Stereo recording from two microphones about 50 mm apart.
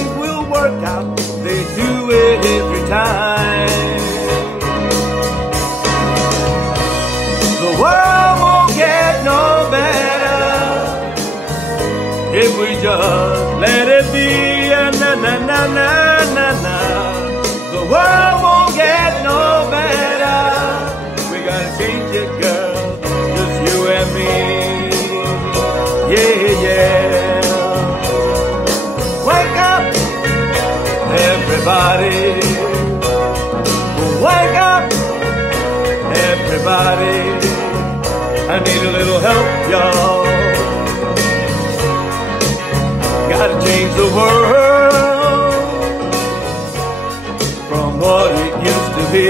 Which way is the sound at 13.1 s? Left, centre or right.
Right.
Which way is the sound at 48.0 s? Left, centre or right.
Right.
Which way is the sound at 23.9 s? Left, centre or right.
Right.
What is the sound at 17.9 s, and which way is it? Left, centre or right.
Music, right.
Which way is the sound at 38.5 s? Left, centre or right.
Right.